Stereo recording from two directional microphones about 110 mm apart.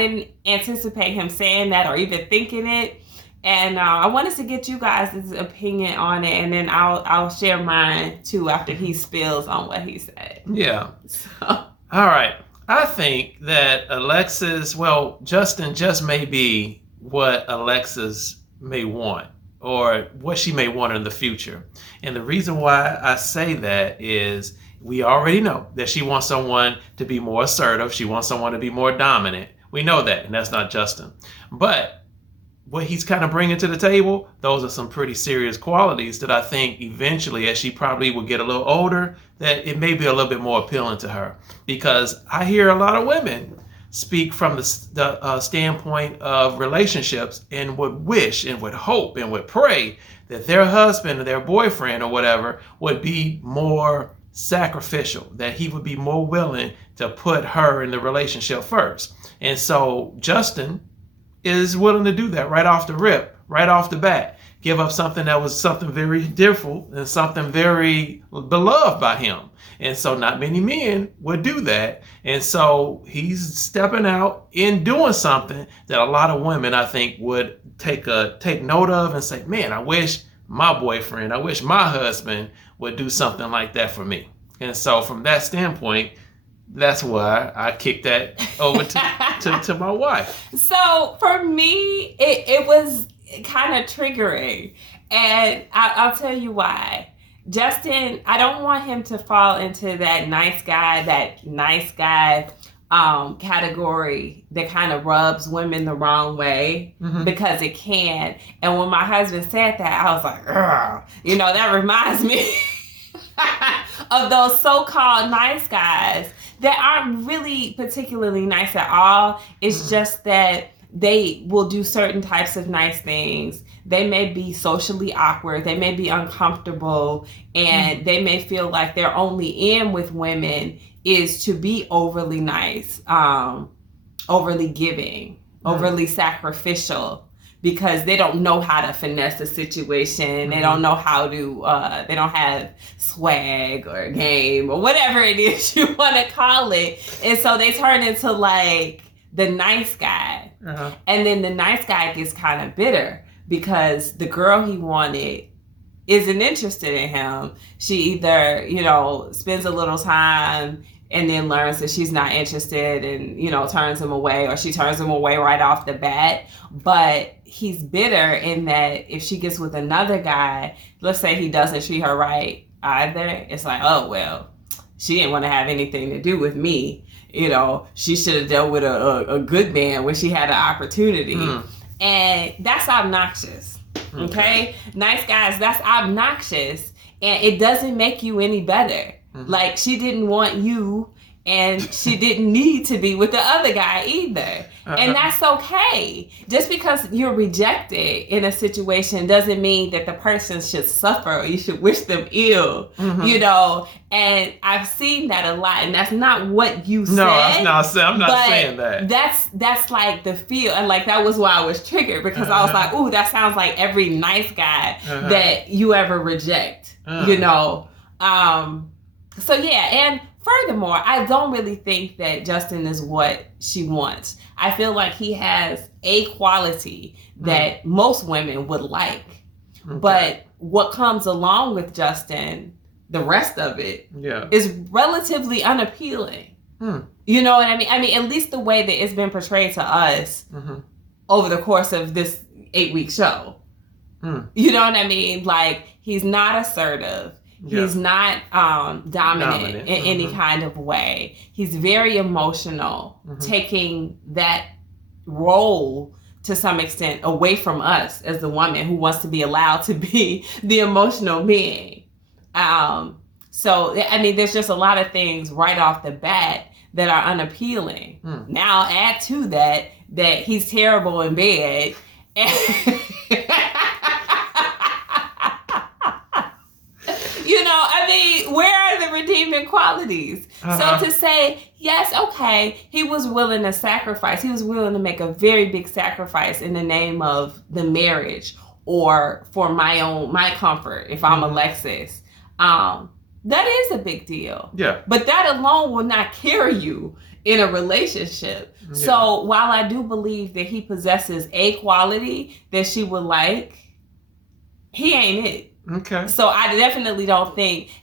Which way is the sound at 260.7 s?
40° right (ahead or behind).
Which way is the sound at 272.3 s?
45° right (ahead or behind).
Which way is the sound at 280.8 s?
40° right (ahead or behind).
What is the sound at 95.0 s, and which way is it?
Speech, 40° right (ahead or behind).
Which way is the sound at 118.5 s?
40° right (ahead or behind).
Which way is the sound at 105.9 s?
30° right (ahead or behind).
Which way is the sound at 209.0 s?
45° right (ahead or behind).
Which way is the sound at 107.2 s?
40° right (ahead or behind).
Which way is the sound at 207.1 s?
5° left (ahead or behind).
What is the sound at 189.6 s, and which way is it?
Speech, 40° right (ahead or behind).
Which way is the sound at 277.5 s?
45° right (ahead or behind).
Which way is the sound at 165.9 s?
40° right (ahead or behind).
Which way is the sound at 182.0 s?
40° right (ahead or behind).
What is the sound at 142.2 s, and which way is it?
Speech, 40° right (ahead or behind).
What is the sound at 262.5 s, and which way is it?
A woman's voice, 40° right (ahead or behind).